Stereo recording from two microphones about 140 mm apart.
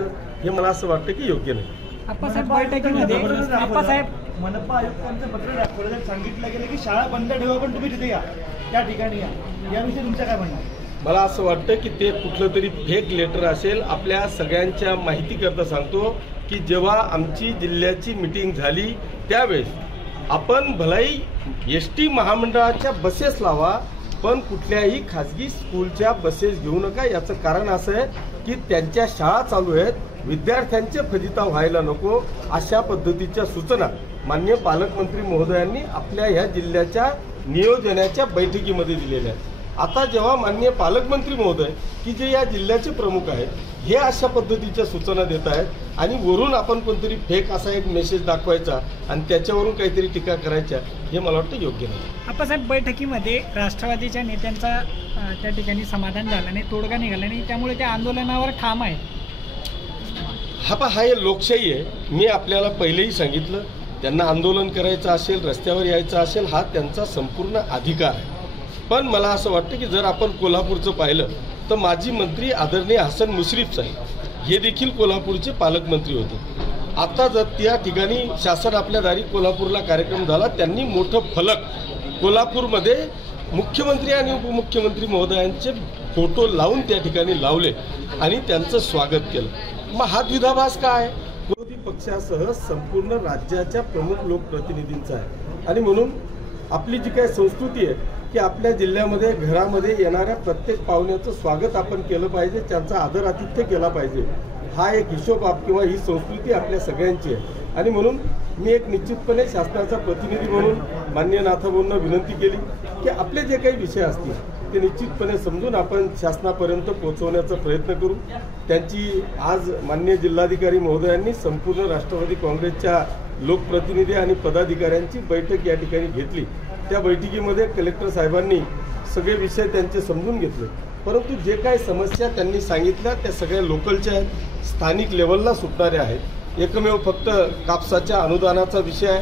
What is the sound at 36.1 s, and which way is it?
Speech, 15° right (ahead or behind).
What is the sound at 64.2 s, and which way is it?
Speech, 15° right (ahead or behind).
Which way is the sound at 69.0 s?
60° right (ahead or behind).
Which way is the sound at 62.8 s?
80° right.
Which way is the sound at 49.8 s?
5° right (ahead or behind).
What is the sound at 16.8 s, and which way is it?
Speech, 25° right (ahead or behind).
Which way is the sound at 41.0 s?
10° right (ahead or behind).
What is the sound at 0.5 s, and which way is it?
Speech, 30° right (ahead or behind).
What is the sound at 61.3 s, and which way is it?
A man's voice, 85° right.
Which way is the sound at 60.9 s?
75° right (ahead or behind).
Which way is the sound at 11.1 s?
35° right (ahead or behind).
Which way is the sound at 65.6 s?
15° right (ahead or behind).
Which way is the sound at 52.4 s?
20° right (ahead or behind).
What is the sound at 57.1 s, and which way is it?
Speech, 15° right (ahead or behind).